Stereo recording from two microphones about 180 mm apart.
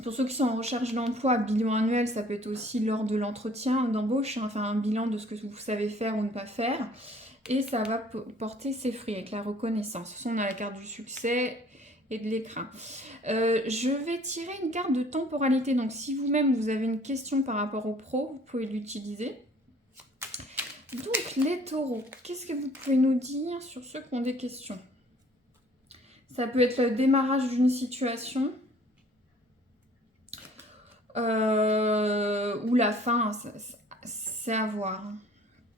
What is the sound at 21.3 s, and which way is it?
Speech, 35° right (ahead or behind).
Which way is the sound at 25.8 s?
35° right (ahead or behind).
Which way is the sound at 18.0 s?
40° right (ahead or behind).